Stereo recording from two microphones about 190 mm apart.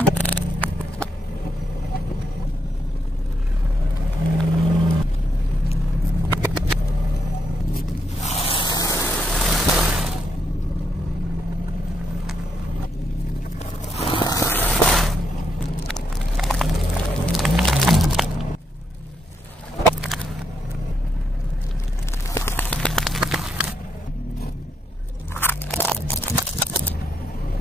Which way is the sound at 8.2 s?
25° left (ahead or behind).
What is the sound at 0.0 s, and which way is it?
Vehicle, 5° left (ahead or behind).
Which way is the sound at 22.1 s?
15° left (ahead or behind).